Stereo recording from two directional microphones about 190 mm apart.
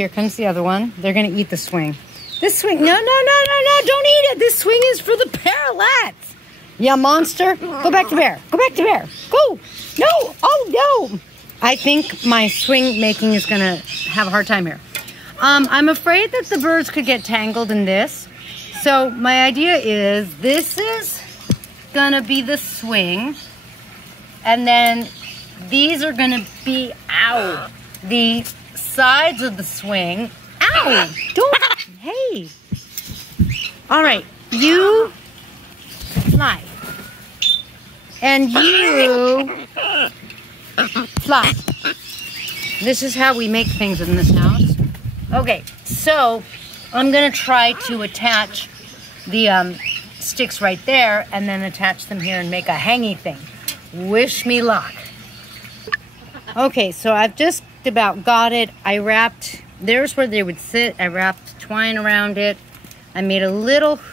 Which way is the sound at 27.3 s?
20° left (ahead or behind).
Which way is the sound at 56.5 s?
Centre (ahead or behind).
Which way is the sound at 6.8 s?
Centre (ahead or behind).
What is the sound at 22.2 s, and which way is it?
Speech, 5° right (ahead or behind).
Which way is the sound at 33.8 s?
10° left (ahead or behind).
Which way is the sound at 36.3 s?
10° right (ahead or behind).